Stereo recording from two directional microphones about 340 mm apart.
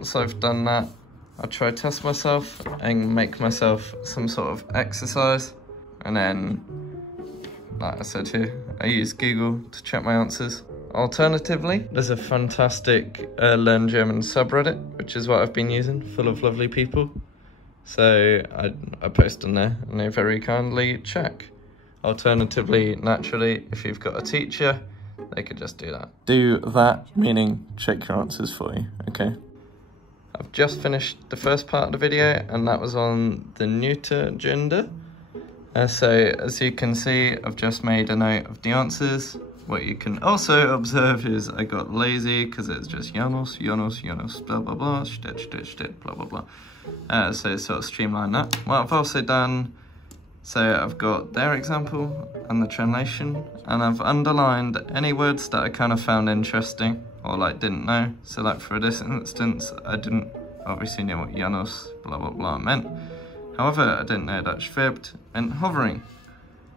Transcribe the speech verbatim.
So I've done that. I'll try to test myself and make myself some sort of exercise. And then, like I said here, I use Google to check my answers. Alternatively, there's a fantastic uh, Learn German subreddit, which is what I've been using, full of lovely people. So I, I post on there and they very kindly check. Alternatively, naturally, if you've got a teacher, they could just do that. Do that, meaning check your answers for you, okay? I've just finished the first part of the video and that was on the neuter gender. Uh, so as you can see, I've just made a note of the answers. What you can also observe is I got lazy because it's just Janos, Janos, Janos, blah, blah, blah, steht, steht, steht, blah, blah, blah. Uh, so sort of streamline that. What I've also done, so I've got their example and the translation, and I've underlined any words that I kind of found interesting or like didn't know. So like for this instance, I didn't obviously know what Janos, blah, blah, blah meant. However, I didn't know that schwebt meant hovering.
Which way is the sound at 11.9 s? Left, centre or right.
Centre.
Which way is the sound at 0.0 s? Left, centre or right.
Centre.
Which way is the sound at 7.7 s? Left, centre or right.
Centre.